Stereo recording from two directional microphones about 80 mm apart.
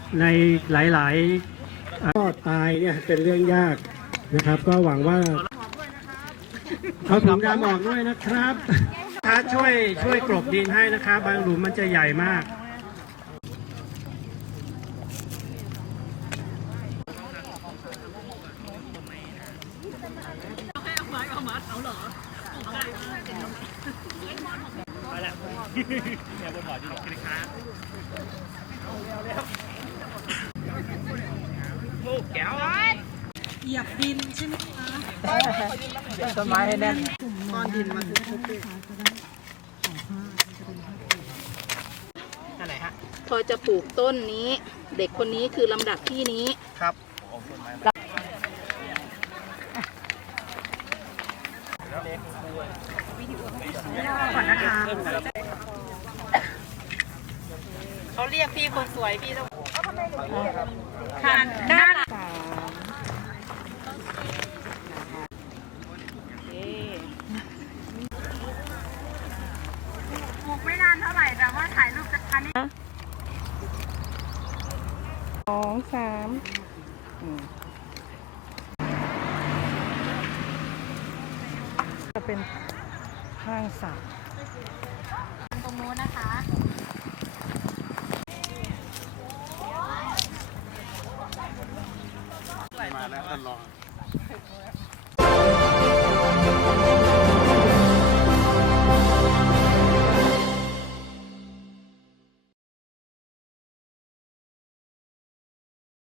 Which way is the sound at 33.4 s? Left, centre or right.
Left.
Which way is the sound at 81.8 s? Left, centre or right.
Left.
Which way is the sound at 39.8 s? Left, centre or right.
Centre.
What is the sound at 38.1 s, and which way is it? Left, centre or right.
Speech, centre.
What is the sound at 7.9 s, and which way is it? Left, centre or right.
Speech, centre.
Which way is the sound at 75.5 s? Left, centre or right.
Left.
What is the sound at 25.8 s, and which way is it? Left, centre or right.
Speech, left.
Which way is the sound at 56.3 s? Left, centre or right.
Left.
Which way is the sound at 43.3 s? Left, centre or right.
Left.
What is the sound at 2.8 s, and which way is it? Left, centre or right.
Speech, left.